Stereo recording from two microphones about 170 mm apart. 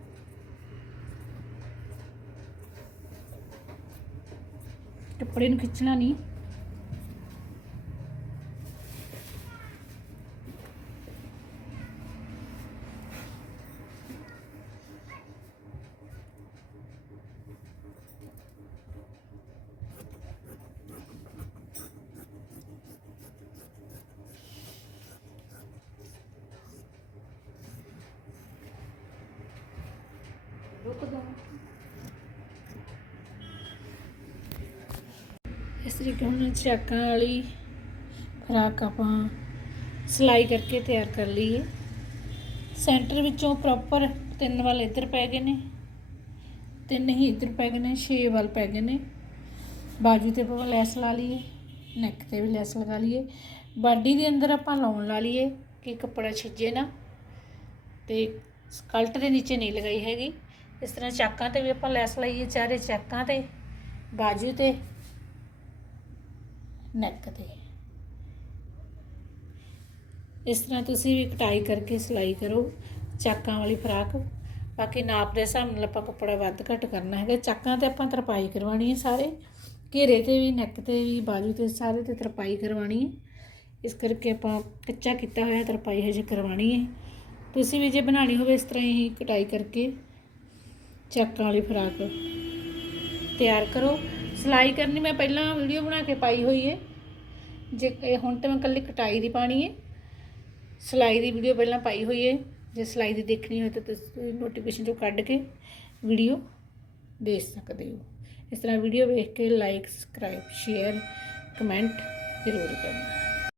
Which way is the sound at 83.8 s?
35° left (ahead or behind).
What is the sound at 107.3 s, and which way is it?
A woman's voice, 30° left (ahead or behind).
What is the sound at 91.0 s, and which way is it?
A woman's voice, 45° left (ahead or behind).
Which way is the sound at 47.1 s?
35° left (ahead or behind).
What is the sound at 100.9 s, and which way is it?
A woman's voice, centre (ahead or behind).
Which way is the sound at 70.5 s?
40° left (ahead or behind).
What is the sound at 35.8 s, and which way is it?
A woman's voice, 50° left (ahead or behind).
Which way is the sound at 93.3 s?
30° left (ahead or behind).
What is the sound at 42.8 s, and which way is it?
A woman's voice, 45° left (ahead or behind).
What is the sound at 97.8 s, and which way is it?
A woman's voice, 15° right (ahead or behind).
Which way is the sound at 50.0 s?
30° left (ahead or behind).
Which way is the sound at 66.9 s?
25° left (ahead or behind).